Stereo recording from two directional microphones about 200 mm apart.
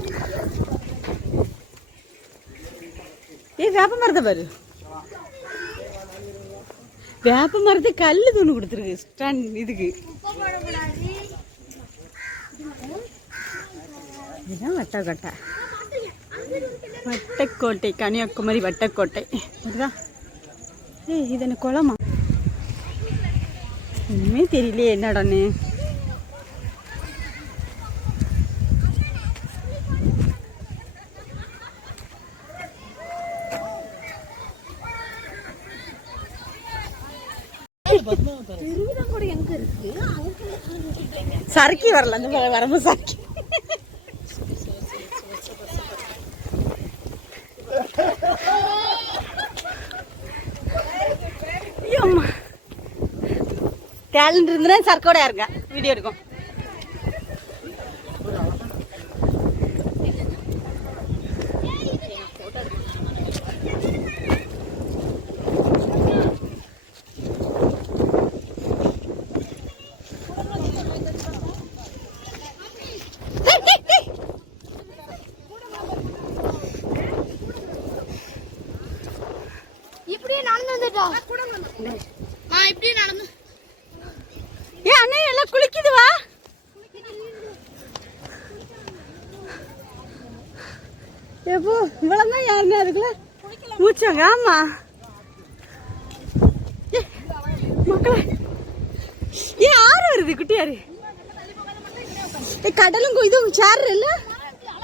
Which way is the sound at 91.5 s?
20° right (ahead or behind).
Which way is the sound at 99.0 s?
35° right (ahead or behind).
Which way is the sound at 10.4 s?
50° left (ahead or behind).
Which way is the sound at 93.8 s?
10° right (ahead or behind).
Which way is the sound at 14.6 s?
15° left (ahead or behind).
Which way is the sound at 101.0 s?
55° right (ahead or behind).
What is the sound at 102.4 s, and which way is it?
Speech, 15° right (ahead or behind).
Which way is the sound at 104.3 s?
35° right (ahead or behind).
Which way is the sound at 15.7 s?
60° right (ahead or behind).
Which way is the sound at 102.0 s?
40° right (ahead or behind).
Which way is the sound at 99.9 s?
10° right (ahead or behind).